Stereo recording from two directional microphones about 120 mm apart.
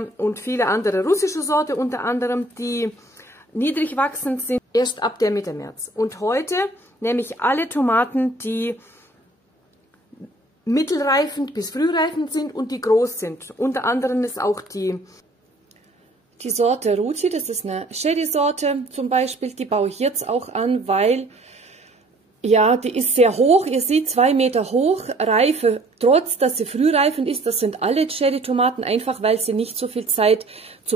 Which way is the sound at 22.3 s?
65° right (ahead or behind).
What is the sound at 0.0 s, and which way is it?
A woman's voice, 20° left (ahead or behind).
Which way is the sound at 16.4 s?
65° right (ahead or behind).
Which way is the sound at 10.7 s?
30° left (ahead or behind).